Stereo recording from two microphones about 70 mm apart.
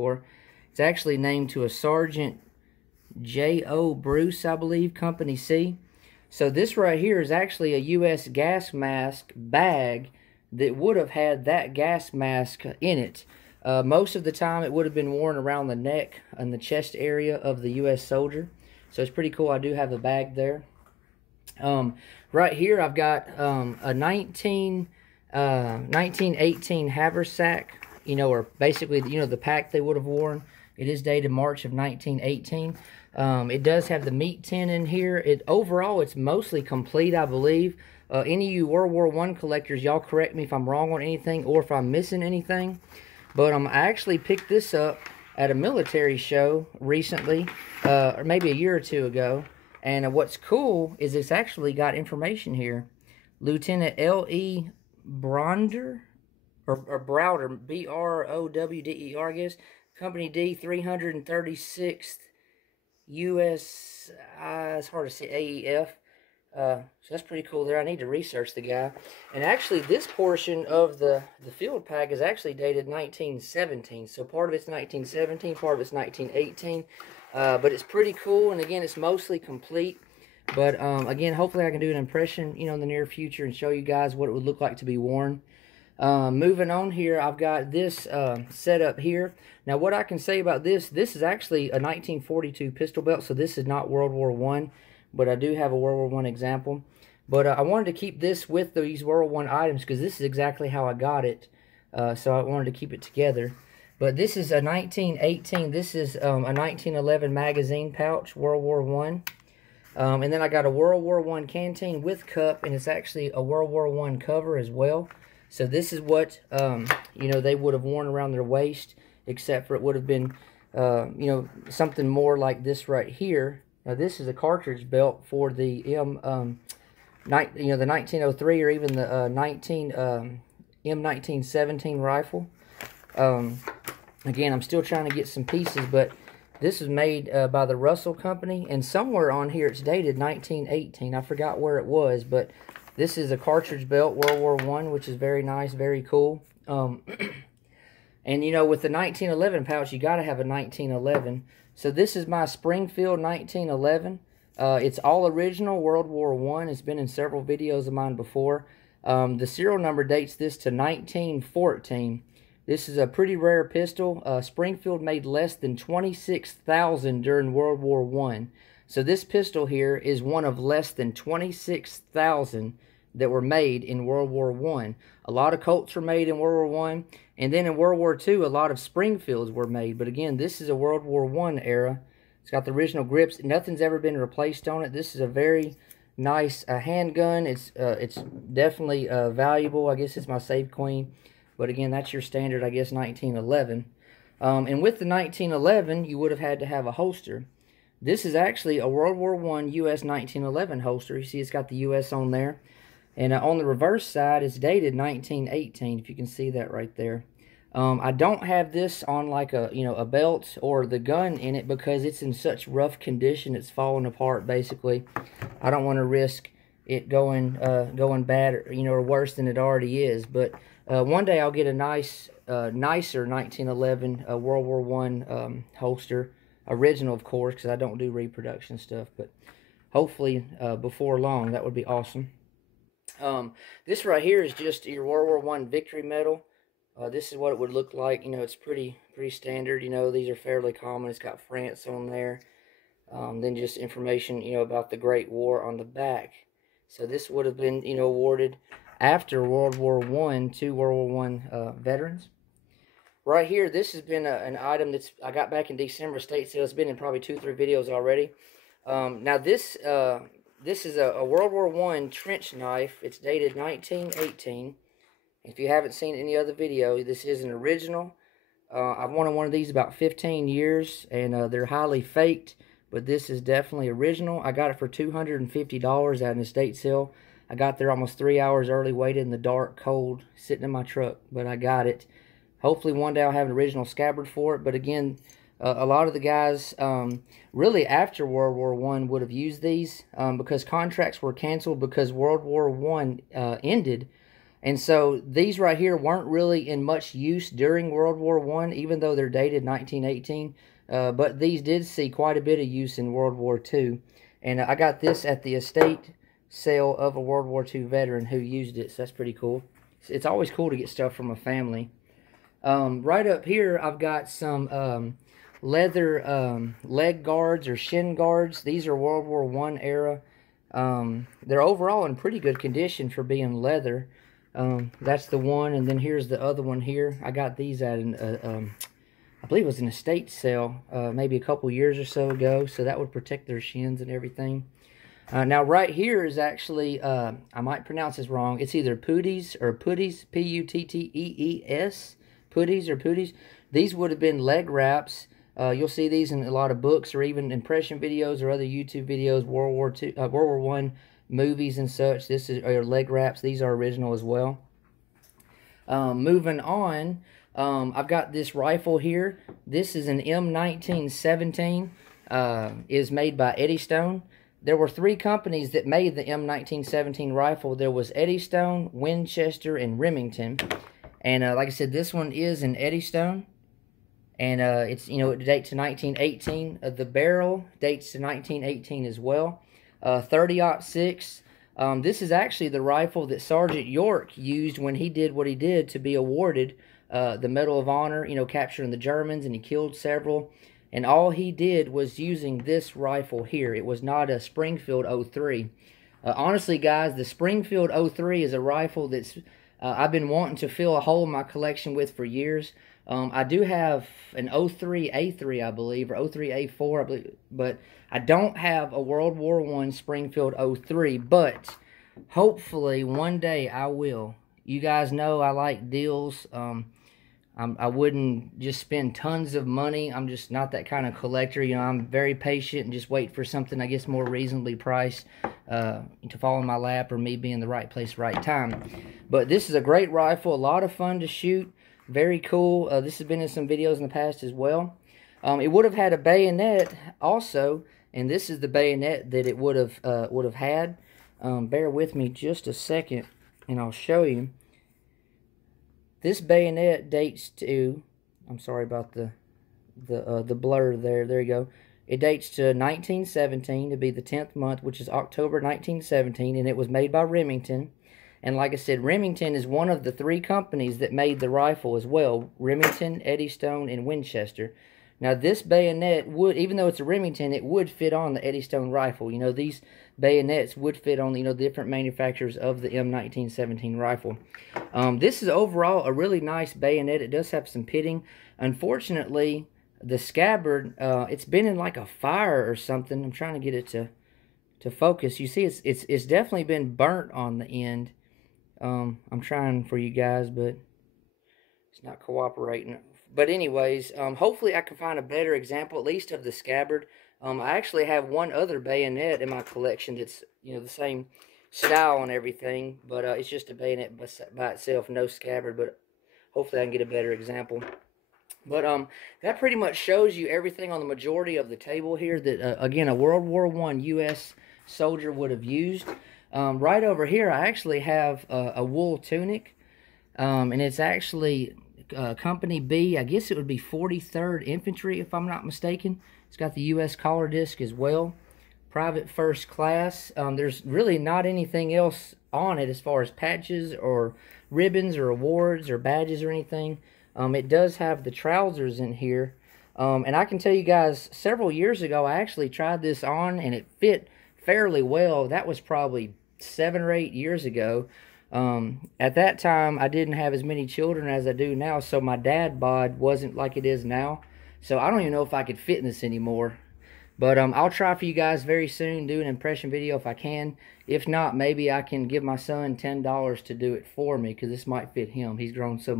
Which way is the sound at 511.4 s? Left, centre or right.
Right.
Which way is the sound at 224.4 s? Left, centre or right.
Centre.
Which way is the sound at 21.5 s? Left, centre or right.
Right.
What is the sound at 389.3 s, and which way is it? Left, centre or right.
Speech, right.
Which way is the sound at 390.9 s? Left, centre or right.
Right.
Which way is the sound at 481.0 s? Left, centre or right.
Right.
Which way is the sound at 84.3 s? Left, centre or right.
Right.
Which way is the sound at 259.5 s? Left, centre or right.
Right.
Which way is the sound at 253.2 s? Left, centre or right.
Right.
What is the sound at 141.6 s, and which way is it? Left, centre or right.
Speech, right.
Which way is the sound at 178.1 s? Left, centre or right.
Right.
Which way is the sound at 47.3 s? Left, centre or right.
Right.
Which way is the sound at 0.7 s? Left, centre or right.
Right.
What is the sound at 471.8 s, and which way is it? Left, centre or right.
Speech, right.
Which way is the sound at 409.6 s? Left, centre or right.
Right.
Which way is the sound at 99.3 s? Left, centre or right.
Right.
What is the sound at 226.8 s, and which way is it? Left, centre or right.
Speech, right.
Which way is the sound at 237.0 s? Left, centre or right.
Right.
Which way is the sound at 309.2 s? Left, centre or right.
Centre.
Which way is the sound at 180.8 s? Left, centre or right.
Centre.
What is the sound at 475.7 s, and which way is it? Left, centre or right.
Speech, right.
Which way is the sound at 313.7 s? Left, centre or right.
Centre.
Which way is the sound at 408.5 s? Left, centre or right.
Right.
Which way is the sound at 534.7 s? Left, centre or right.
Right.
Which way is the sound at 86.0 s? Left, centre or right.
Right.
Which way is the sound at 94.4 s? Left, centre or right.
Right.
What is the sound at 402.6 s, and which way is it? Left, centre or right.
Speech, right.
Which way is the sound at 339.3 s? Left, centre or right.
Right.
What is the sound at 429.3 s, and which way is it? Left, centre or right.
Speech, right.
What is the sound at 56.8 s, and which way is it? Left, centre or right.
Speech, centre.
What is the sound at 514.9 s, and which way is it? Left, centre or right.
Speech, right.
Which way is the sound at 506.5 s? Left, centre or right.
Right.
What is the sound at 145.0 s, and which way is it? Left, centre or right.
Speech, right.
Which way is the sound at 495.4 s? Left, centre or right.
Right.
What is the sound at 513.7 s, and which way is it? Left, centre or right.
Speech, right.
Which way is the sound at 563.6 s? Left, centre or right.
Right.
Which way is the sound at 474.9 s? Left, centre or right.
Right.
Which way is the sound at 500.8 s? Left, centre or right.
Right.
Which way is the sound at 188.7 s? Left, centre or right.
Right.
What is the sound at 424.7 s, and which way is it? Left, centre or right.
Speech, right.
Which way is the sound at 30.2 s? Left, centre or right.
Centre.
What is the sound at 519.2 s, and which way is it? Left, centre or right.
Speech, right.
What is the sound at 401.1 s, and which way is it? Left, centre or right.
Speech, right.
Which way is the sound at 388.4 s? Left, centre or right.
Right.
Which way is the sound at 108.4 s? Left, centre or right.
Centre.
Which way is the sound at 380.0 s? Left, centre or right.
Right.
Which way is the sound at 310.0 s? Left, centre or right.
Right.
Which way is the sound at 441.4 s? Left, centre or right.
Right.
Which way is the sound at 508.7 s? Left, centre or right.
Right.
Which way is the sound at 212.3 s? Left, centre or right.
Right.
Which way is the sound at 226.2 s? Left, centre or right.
Centre.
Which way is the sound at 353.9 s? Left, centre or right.
Right.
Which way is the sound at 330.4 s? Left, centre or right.
Right.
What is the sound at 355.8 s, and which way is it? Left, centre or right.
Speech, right.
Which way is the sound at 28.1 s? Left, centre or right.
Right.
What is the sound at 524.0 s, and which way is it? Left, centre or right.
Speech, right.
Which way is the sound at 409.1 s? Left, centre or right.
Right.